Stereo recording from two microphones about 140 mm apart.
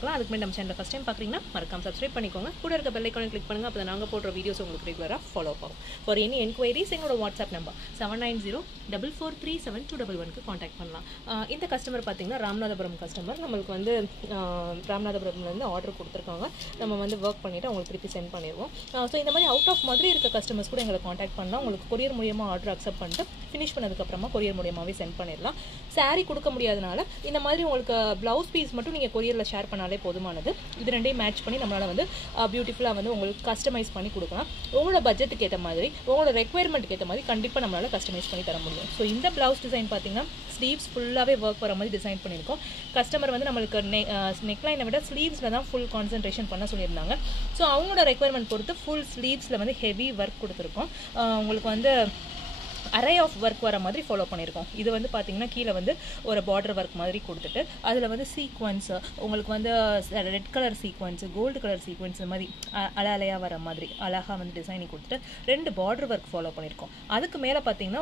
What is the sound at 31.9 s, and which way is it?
Speech, 30° right (ahead or behind).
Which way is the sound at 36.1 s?
35° right (ahead or behind).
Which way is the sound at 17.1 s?
20° right (ahead or behind).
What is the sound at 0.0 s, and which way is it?
A woman's voice, 10° right (ahead or behind).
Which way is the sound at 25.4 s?
30° right (ahead or behind).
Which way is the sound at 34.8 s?
40° right (ahead or behind).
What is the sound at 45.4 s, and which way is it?
Speech, 15° right (ahead or behind).